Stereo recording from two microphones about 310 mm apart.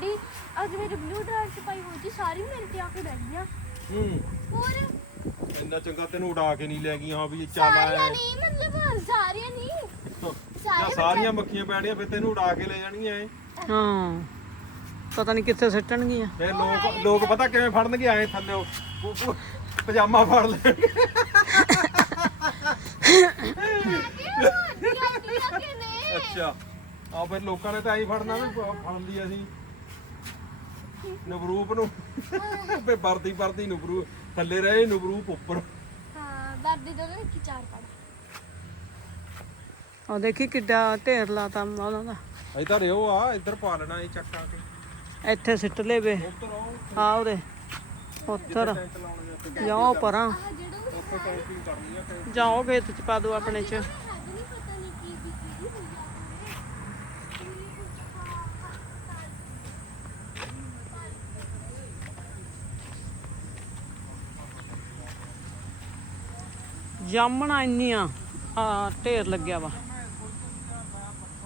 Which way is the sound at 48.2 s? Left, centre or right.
Centre.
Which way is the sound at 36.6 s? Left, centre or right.
Centre.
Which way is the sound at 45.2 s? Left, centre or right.
Centre.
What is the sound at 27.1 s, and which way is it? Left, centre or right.
Speech, centre.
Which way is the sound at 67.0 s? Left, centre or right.
Centre.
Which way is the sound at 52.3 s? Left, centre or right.
Centre.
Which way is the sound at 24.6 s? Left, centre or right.
Centre.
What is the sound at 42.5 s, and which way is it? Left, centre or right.
Speech, centre.